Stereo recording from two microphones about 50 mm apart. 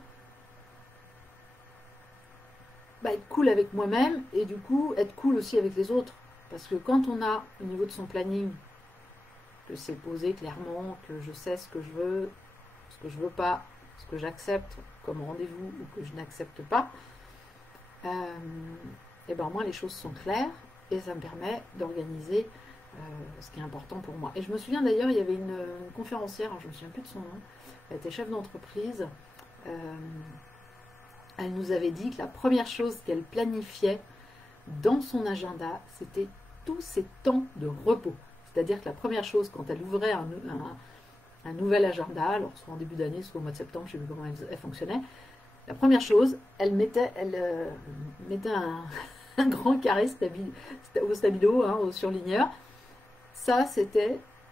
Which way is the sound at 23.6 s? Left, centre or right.
Centre.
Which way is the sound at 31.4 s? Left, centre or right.
Centre.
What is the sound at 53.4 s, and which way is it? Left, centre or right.
A woman's voice, centre.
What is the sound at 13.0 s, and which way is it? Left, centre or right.
Speech, centre.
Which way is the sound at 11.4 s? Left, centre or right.
Centre.